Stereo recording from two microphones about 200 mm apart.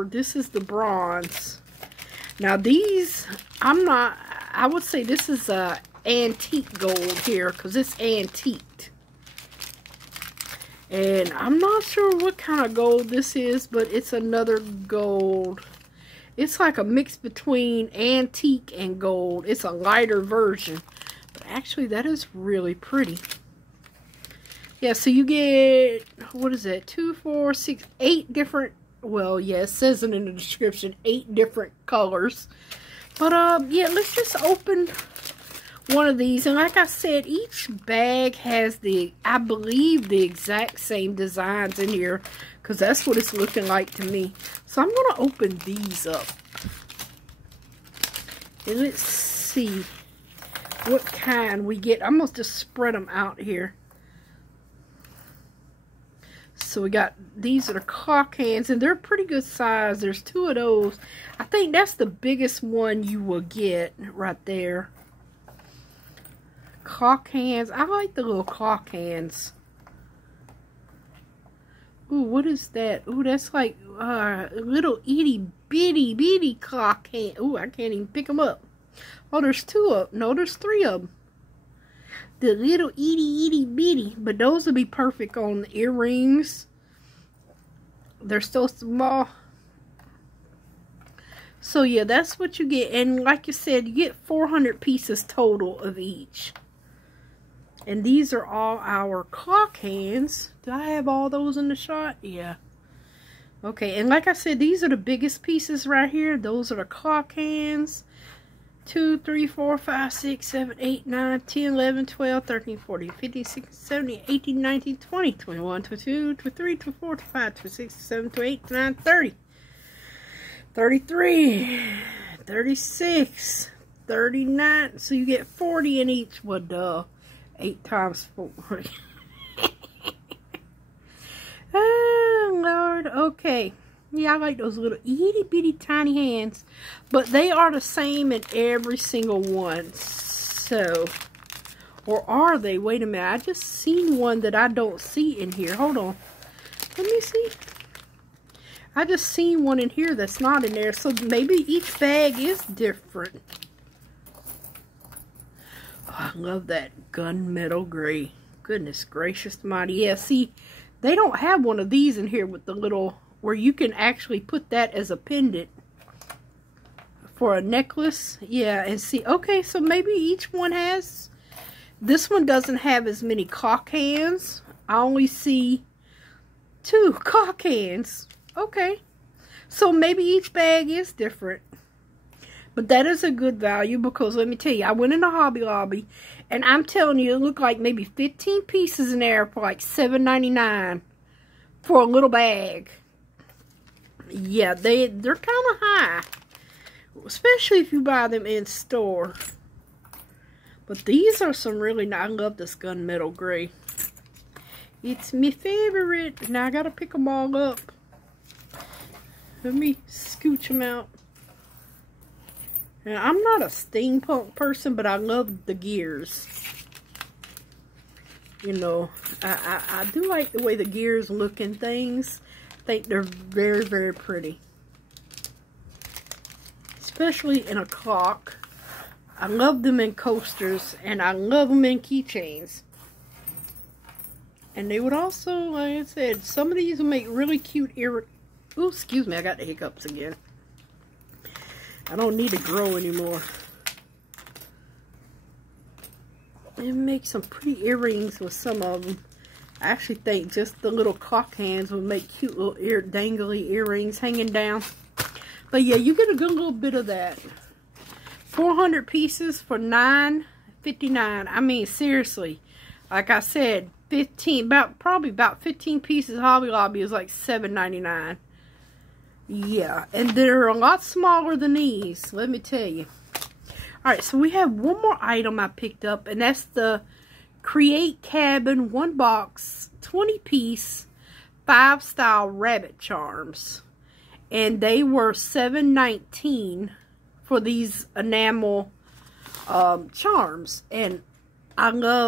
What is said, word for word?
This is the bronze. Now these, I'm not, I would say this is a antique gold here, because it's antiqued. And I'm not sure what kind of gold this is, but it's another gold. It's like a mix between antique and gold. It's a lighter version. But actually, that is really pretty. Yeah, so you get, what is it? Two, four, six, eight different, well, yeah, it says it in the description, eight different colors. But, uh, yeah, let's just open one of these. And like I said, each bag has the, I believe, the exact same designs in here, because that's what it's looking like to me. So I'm going to open these up. And let's see what kind we get. I'm going to just spread them out here. So we got, these are the caulk cans, and they're pretty good size. There's two of those. I think that's the biggest one you will get right there. Caulk cans. I like the little caulk cans. Ooh, what is that? Ooh, that's like uh, little itty bitty bitty caulk can. Ooh, I can't even pick them up. Oh, there's two of them. No, there's three of them. The little itty itty bitty. But those would be perfect on the earrings. They're so small. So yeah, that's what you get. And like you said, you get four hundred pieces total of each. And these are all our caulk cans. Do I have all those in the shot? Yeah. Okay, and like I said, these are the biggest pieces right here. Those are the caulk cans. two, three, four, five, six, seven, eight, nine, ten, eleven, twelve, thirteen, fourteen, fifteen, sixteen, seventeen, eighteen, nineteen, twenty, twenty-one, twenty-two, twenty-three, twenty-four, twenty-five, twenty-six, twenty-seven, twenty-eight, twenty-nine, thirty, thirty-three, thirty-six, thirty-nine. So you get forty in each. Well, duh. eight times four. Oh, Lord. Okay. Yeah, I like those little itty bitty tiny hands. But they are the same in every single one. So, or are they? Wait a minute. I just seen one that I don't see in here. Hold on. Let me see. I just seen one in here that's not in there. So maybe each bag is different. Oh, I love that gunmetal gray. Goodness gracious mighty. Yeah, see, they don't have one of these in here with the little, where you can actually put that as a pendant for a necklace. Yeah, and see, okay, so maybe each one has, this one doesn't have as many caulk cans. I only see two caulk cans. Okay, so maybe each bag is different. But that is a good value, because let me tell you, I went in the Hobby Lobby, and I'm telling you, it looked like maybe fifteen pieces in there for like seven ninety-nine for a little bag. Yeah, they, they're kind of high, especially if you buy them in store. But these are some really nice. I love this gunmetal gray. It's my favorite. Now I got to pick them all up. Let me scooch them out. Now, I'm not a steampunk person, but I love the gears. You know, I, I, I do like the way the gears look and things. I think they're very, very pretty. Especially in a clock. I love them in coasters, and I love them in keychains. And they would also, like I said, some of these will make really cute ear... Ooh, excuse me, I got the hiccups again. I don't need to grow anymore. And make some pretty earrings with some of them. I actually think just the little caulk hands would make cute little ear dangly earrings hanging down. But yeah, you get a good little bit of that. four hundred pieces for nine fifty-nine. I mean, seriously. Like I said, fifteen, about probably about fifteen pieces Hobby Lobby is like seven ninety-nine. Yeah, and they're a lot smaller than these, let me tell you. Alright, so we have one more item I picked up, and that's the Create Cabin one box twenty piece five style rabbit charms. And they were seven nineteen for these enamel um, charms. And I love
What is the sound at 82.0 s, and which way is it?
A woman's voice, 10° left (ahead or behind).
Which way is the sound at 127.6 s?
10° right (ahead or behind).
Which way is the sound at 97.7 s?
10° right (ahead or behind).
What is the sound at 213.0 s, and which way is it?
Speech, 5° left (ahead or behind).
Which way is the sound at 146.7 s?
5° left (ahead or behind).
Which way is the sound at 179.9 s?
5° right (ahead or behind).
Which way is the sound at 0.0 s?
5° right (ahead or behind).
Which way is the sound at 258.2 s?
5° right (ahead or behind).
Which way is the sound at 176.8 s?
5° right (ahead or behind).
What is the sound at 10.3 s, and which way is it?
Speech, centre (ahead or behind).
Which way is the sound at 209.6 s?
Centre (ahead or behind).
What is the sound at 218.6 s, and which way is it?
Speech, 10° right (ahead or behind).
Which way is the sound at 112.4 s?
Centre (ahead or behind).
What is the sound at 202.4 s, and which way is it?
Speech, 5° left (ahead or behind).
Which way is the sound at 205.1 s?
5° left (ahead or behind).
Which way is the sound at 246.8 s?
15° right (ahead or behind).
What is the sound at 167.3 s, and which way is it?
A woman's voice, 10° right (ahead or behind).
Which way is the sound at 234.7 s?
Centre (ahead or behind).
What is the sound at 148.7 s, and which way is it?
Speech, centre (ahead or behind).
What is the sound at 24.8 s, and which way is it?
A woman's voice, centre (ahead or behind).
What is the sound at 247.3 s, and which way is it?
Speech, 20° right (ahead or behind).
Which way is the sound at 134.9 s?
10° right (ahead or behind).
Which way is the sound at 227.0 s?
10° right (ahead or behind).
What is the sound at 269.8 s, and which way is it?
A woman's voice, 15° right (ahead or behind).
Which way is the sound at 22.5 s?
Centre (ahead or behind).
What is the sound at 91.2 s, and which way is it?
A woman's voice, 5° right (ahead or behind).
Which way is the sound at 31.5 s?
5° right (ahead or behind).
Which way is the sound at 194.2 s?
5° right (ahead or behind).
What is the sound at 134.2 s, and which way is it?
A woman's voice, 10° right (ahead or behind).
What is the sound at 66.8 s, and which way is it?
Speech, 5° right (ahead or behind).